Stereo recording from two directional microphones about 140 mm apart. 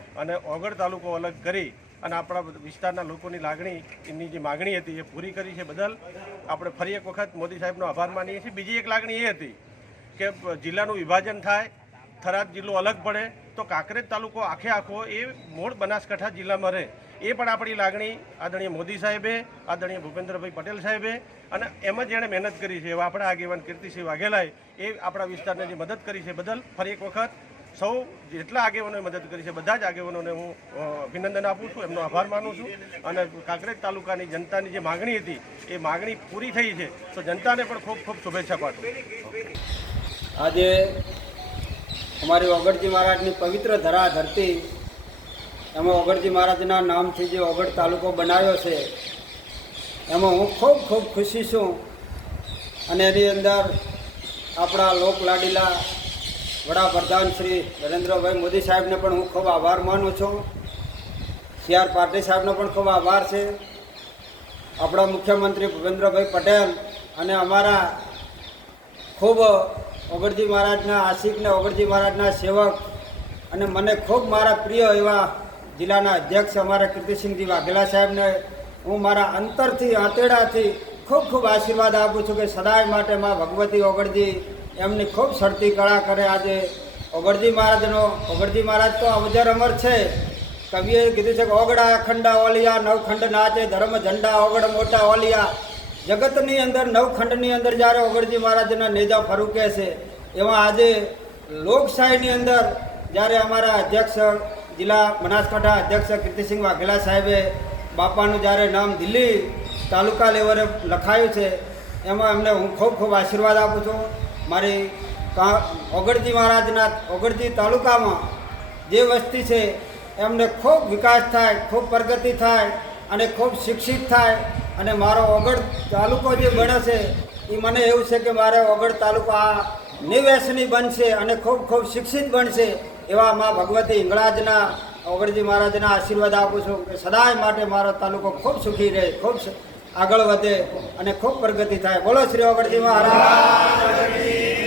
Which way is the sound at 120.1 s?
45° right (ahead or behind).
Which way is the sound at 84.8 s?
45° right (ahead or behind).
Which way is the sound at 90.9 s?
45° right (ahead or behind).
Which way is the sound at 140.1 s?
45° right (ahead or behind).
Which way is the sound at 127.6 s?
45° right (ahead or behind).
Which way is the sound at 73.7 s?
45° right (ahead or behind).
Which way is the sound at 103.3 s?
50° right (ahead or behind).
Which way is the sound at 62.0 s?
45° right (ahead or behind).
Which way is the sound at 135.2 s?
45° right (ahead or behind).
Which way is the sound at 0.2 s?
Centre (ahead or behind).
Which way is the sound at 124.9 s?
45° right (ahead or behind).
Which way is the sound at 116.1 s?
40° right (ahead or behind).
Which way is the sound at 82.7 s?
45° right (ahead or behind).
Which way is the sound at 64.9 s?
45° right (ahead or behind).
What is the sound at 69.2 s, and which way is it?
A man's voice, 50° right (ahead or behind).